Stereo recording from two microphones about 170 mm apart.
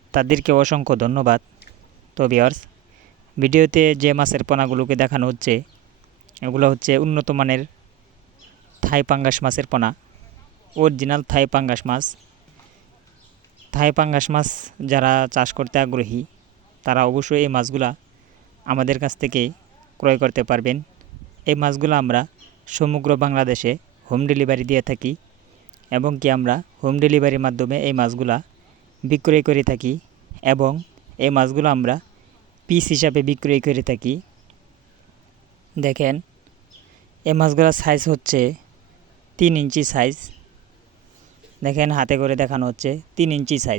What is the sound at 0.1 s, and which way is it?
Speech, 55° right (ahead or behind).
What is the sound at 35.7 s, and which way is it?
Speech, 50° right (ahead or behind).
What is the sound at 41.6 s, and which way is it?
Speech, 50° right (ahead or behind).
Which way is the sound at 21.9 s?
50° right (ahead or behind).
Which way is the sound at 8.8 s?
50° right (ahead or behind).